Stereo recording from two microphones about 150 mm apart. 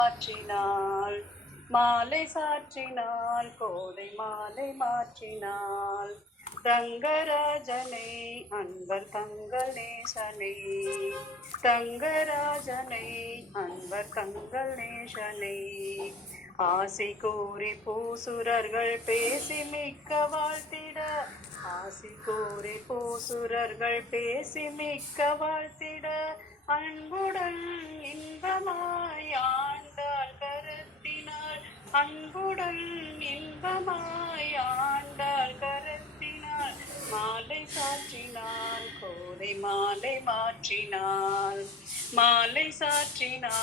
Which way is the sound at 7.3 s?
45° left (ahead or behind).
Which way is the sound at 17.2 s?
55° left (ahead or behind).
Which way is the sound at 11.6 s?
55° left (ahead or behind).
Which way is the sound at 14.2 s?
55° left (ahead or behind).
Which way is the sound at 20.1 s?
35° left (ahead or behind).